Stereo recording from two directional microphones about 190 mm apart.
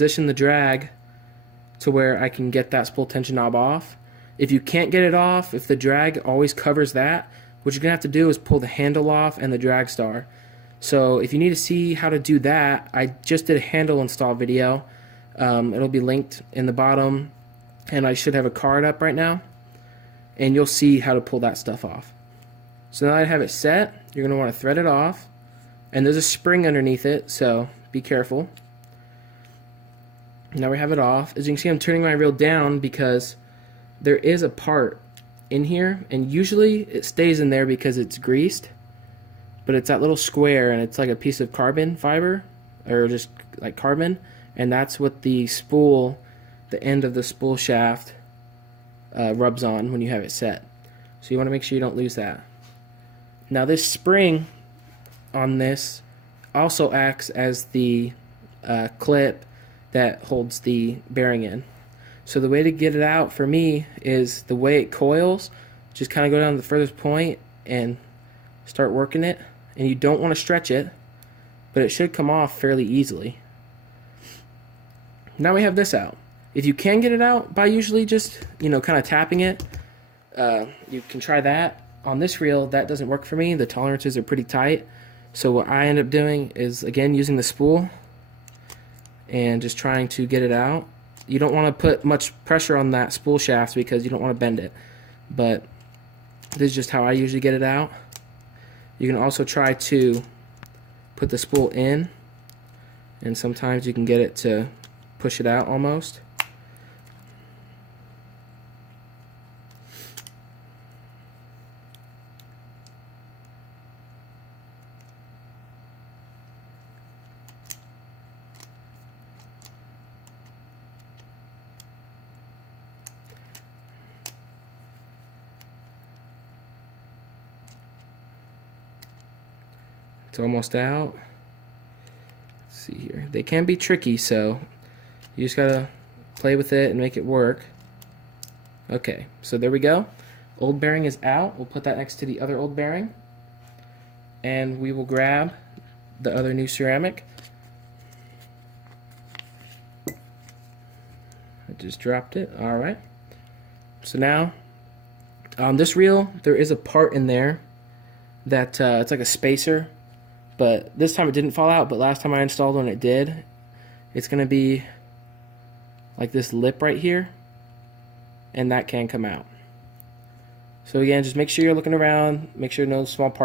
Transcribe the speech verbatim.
position the drag to where I can get that spool tension knob off. If you can't get it off, if the drag always covers that, what you're going to have to do is pull the handle off and the drag star. So if you need to see how to do that, I just did a handle install video. Um, it'll be linked in the bottom, and I should have a card up right now, and you'll see how to pull that stuff off. So now that I have it set, you're going to want to thread it off, and there's a spring underneath it, so be careful. Now we have it off. As you can see, I'm turning my reel down because there is a part in here, and usually it stays in there because it's greased, but it's that little square, and it's like a piece of carbon fiber, or just like carbon, and that's what the spool, the end of the spool shaft uh, rubs on when you have it set. So you want to make sure you don't lose that. Now this spring on this also acts as the uh, clip that holds the bearing in. So the way to get it out for me is the way it coils. Just kind of go down to the furthest point and start working it. And you don't want to stretch it, but it should come off fairly easily. Now we have this out. If you can get it out by usually just, you know, kind of tapping it, uh, you can try that. On this reel, that doesn't work for me. The tolerances are pretty tight. So what I end up doing is, again, using the spool and just trying to get it out. You don't want to put much pressure on that spool shaft because you don't want to bend it. But this is just how I usually get it out. You can also try to put the spool in, and sometimes you can get it to push it out almost. It's almost out. Let's see here. They can be tricky, so you just gotta play with it and make it work. Okay, so there we go. Old bearing is out. We'll put that next to the other old bearing, and we will grab the other new ceramic. I just dropped it. All right. So now, on this reel, there is a part in there that uh, it's like a spacer. But this time it didn't fall out, but last time I installed one it did. It's going to be like this lip right here, and that can come out. So again, just make sure you're looking around, make sure no small parts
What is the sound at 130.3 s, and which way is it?
Speech, 60° right (ahead or behind).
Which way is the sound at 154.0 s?
50° right (ahead or behind).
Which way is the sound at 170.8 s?
45° right (ahead or behind).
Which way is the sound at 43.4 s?
45° right (ahead or behind).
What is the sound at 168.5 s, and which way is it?
Speech, 45° right (ahead or behind).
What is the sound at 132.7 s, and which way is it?
Speech, 55° right (ahead or behind).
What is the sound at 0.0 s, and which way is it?
Speech, 60° right (ahead or behind).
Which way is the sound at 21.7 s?
55° right (ahead or behind).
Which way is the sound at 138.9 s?
55° right (ahead or behind).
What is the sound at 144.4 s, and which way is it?
Speech, 60° right (ahead or behind).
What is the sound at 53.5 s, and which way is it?
Speech, 45° right (ahead or behind).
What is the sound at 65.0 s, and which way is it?
Speech, 50° right (ahead or behind).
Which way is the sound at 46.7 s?
55° right (ahead or behind).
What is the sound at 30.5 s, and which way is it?
Speech, 55° right (ahead or behind).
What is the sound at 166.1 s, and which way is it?
Speech, 45° right (ahead or behind).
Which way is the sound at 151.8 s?
55° right (ahead or behind).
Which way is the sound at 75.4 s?
50° right (ahead or behind).